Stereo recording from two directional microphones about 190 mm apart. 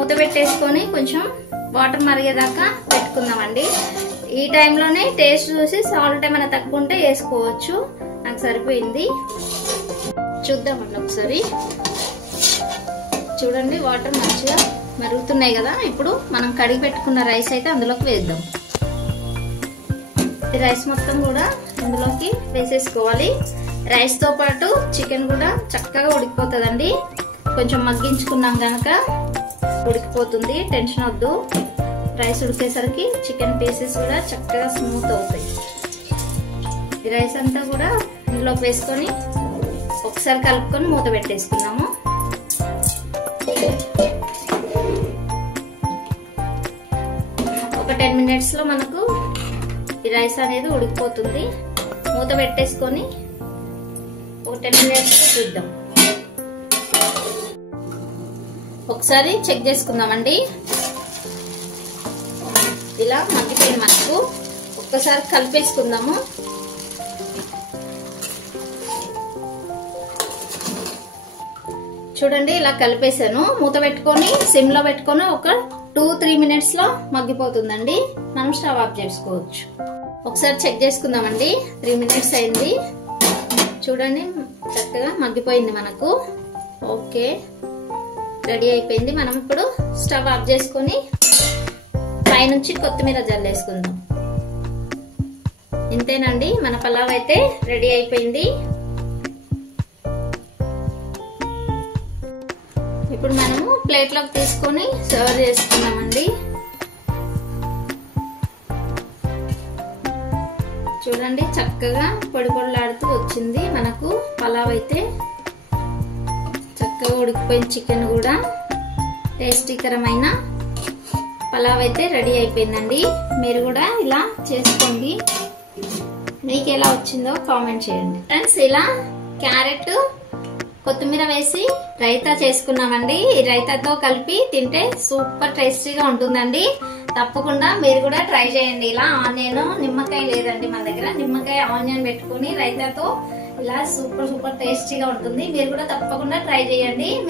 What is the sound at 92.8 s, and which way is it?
A woman's voice, 60° left (ahead or behind).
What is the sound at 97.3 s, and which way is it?
Speech, 45° left (ahead or behind).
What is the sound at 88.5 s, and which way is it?
Speech, 50° left (ahead or behind).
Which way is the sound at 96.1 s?
55° left (ahead or behind).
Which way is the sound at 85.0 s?
55° left (ahead or behind).